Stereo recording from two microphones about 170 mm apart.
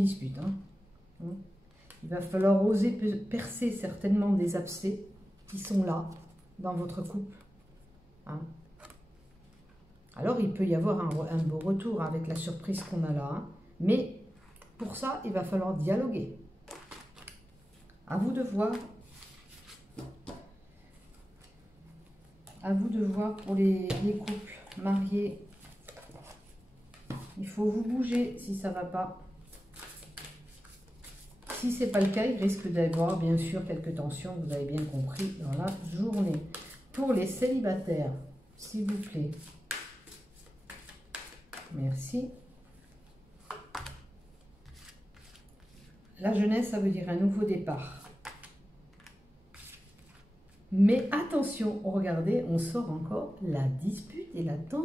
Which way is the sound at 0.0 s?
10° right (ahead or behind).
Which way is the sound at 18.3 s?
10° right (ahead or behind).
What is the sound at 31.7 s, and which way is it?
Speech, 15° right (ahead or behind).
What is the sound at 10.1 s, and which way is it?
Speech, 10° right (ahead or behind).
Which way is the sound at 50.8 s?
10° right (ahead or behind).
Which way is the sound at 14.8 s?
10° right (ahead or behind).